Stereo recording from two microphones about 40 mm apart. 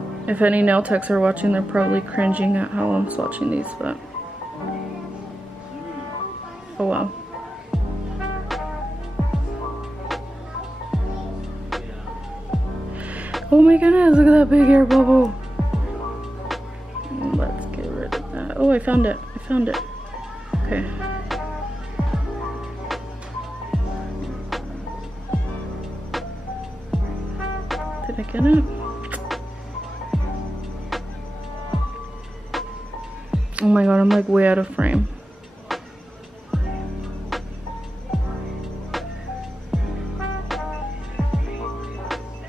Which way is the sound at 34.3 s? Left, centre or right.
Right.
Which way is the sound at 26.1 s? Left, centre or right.
Centre.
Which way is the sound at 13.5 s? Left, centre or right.
Right.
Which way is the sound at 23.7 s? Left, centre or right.
Centre.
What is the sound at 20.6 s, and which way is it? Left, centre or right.
Music, right.